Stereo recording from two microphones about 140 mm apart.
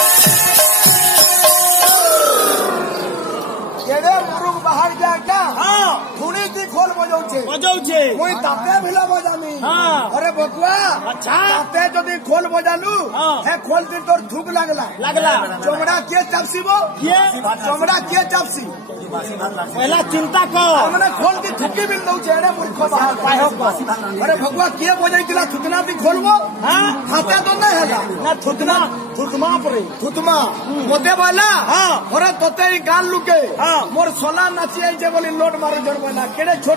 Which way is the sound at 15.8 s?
20° left (ahead or behind).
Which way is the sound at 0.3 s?
25° right (ahead or behind).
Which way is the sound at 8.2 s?
20° left (ahead or behind).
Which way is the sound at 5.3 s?
25° left (ahead or behind).